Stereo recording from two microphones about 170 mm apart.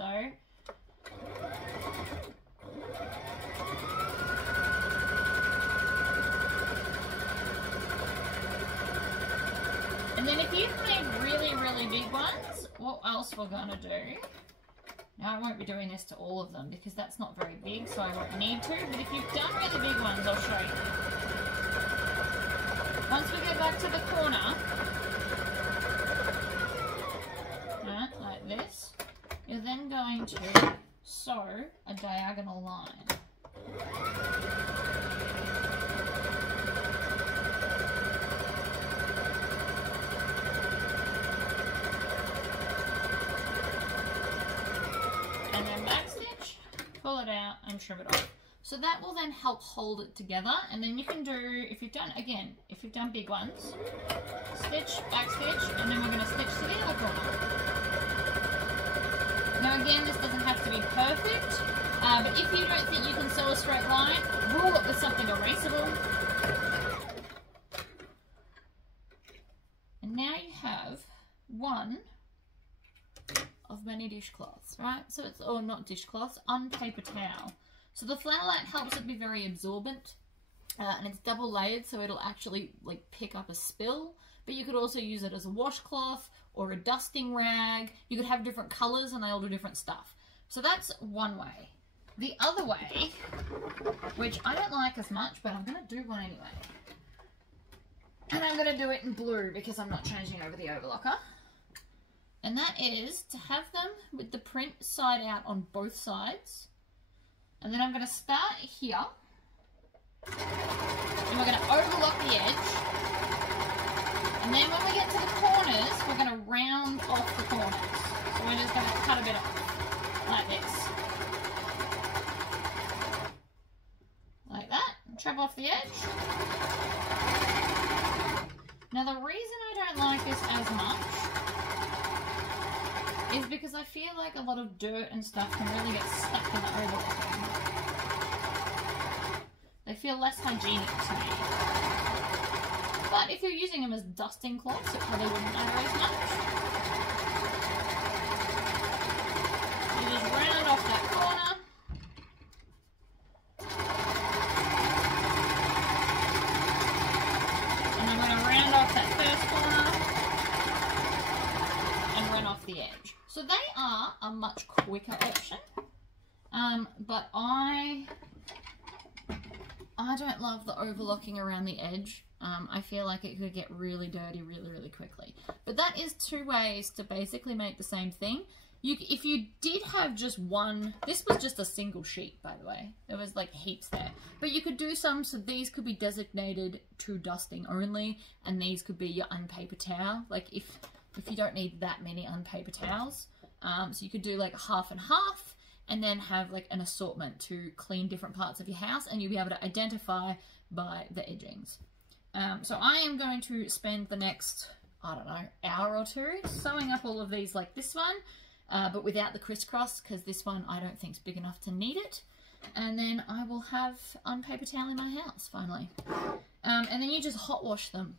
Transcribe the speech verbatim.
So and then if you've made really, really big ones, what else we're gonna do? Now I won't be doing this to all of them because that's not very big, so I won't need to, but if you've done really big ones, I'll show you. Once we go back to the corner, right, like this, you're then going to sew a diagonal line. And then backstitch, pull it out and trim it off. So that will then help hold it together, and then you can do, if you've done, again, if you've done big ones, stitch, backstitch, and then we're going to stitch to the other corner. Now again, this doesn't have to be perfect, uh, but if you don't think you can sew a straight line, rule it with something erasable. And now you have one of many dishcloths, right? So it's, or not dishcloths, unpaper towel. So the Flowerlight helps it be very absorbent, uh, and it's double layered, so it'll actually like pick up a spill, but you could also use it as a washcloth or a dusting rag. You could have different colors and they all do different stuff. So that's one way. The other way, which I don't like as much, but I'm gonna do one anyway. And I'm gonna do it in blue because I'm not changing over the overlocker. And that is to have them with the print side out on both sides. And then I'm going to start here. And we're going to overlock the edge. And then when we get to the corners, we're going to round off the corners. So we're just going to cut a bit off. Like this. Like that. Chop off the edge. Now the reason I don't like this as much is because I feel like a lot of dirt and stuff can really get stuck in the overlocking. They feel less hygienic to me. But if you're using them as dusting cloths, it probably wouldn't matter as much. You just round off that corner. And I'm going to round off that first corner and run off the edge. So they are a much quicker option, um, but I I don't love the overlocking around the edge. Um, I feel like it could get really dirty really, really quickly. But that is two ways to basically make the same thing. You, if you did have just one, this was just a single sheet, by the way. There was like heaps there. But you could do some, so these could be designated to dusting only, and these could be your unpaper towel. Like if... if you don't need that many unpaper towels. Um, so you could do like half and half and then have like an assortment to clean different parts of your house, and you'll be able to identify by the edgings. Um, so I am going to spend the next, I don't know, hour or two sewing up all of these like this one, uh, but without the crisscross, because this one I don't think is big enough to need it. And then I will have unpaper towel in my house finally. Um, and then you just hot wash them.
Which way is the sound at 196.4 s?
30° left (ahead or behind).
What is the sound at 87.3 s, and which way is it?
A woman's voice, 35° left (ahead or behind).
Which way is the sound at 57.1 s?
10° left (ahead or behind).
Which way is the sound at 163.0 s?
35° left (ahead or behind).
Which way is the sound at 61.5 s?
10° left (ahead or behind).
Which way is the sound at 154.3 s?
15° left (ahead or behind).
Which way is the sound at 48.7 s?
35° left (ahead or behind).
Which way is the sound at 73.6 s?
35° left (ahead or behind).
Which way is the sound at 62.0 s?
35° left (ahead or behind).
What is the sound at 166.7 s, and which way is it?
Speech, 30° left (ahead or behind).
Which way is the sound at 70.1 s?
30° left (ahead or behind).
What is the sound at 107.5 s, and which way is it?
A woman's voice, 30° left (ahead or behind).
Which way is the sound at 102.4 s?
30° left (ahead or behind).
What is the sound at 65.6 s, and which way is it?
Sewing machine, 10° left (ahead or behind).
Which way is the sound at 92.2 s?
15° left (ahead or behind).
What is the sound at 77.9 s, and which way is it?
Speech, 30° left (ahead or behind).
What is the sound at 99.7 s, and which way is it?
A woman's voice, 15° left (ahead or behind).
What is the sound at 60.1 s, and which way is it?
Vehicle, 15° left (ahead or behind).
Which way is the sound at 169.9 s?
30° left (ahead or behind).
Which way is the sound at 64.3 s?
15° left (ahead or behind).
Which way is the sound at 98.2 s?
15° left (ahead or behind).